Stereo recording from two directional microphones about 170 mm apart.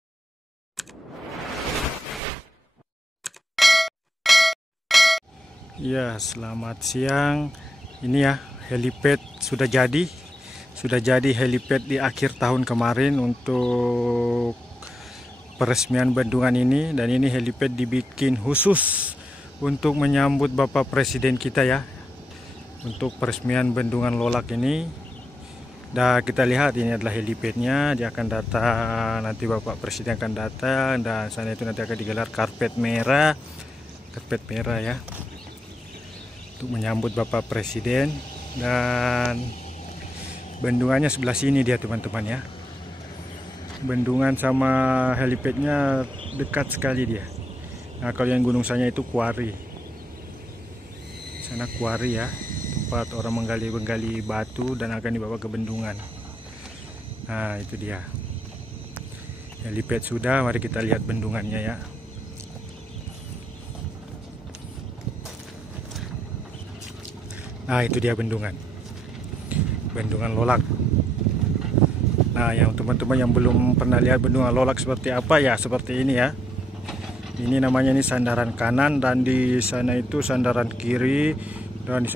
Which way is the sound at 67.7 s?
5° right (ahead or behind).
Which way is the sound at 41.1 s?
5° right (ahead or behind).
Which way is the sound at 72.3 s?
10° right (ahead or behind).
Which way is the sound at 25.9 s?
5° right (ahead or behind).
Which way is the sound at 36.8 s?
5° left (ahead or behind).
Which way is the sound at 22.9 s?
5° left (ahead or behind).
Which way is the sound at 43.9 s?
10° right (ahead or behind).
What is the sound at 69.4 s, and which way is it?
Vehicle, 5° right (ahead or behind).